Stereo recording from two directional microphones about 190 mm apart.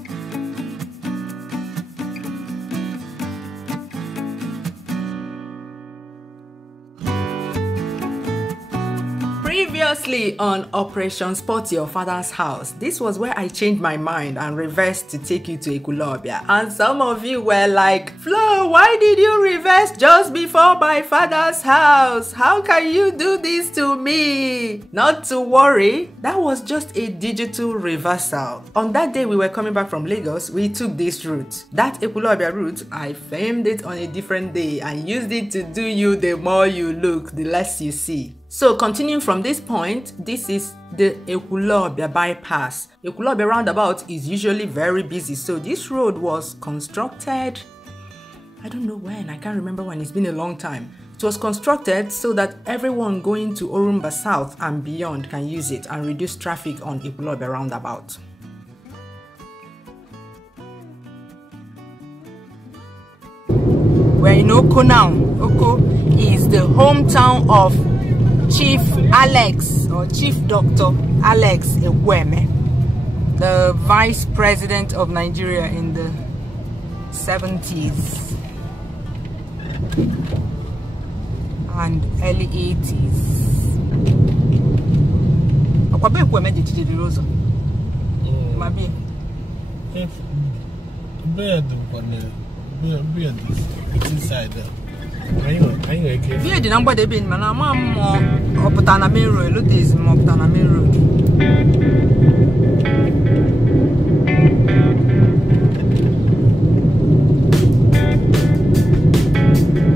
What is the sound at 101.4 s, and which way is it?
Music, centre (ahead or behind).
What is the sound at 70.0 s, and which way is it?
Speech, 20° right (ahead or behind).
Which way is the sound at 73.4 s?
10° right (ahead or behind).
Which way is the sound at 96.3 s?
5° right (ahead or behind).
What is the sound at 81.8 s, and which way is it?
Speech, 10° right (ahead or behind).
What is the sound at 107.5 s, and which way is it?
Music, centre (ahead or behind).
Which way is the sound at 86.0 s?
15° right (ahead or behind).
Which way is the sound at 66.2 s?
5° right (ahead or behind).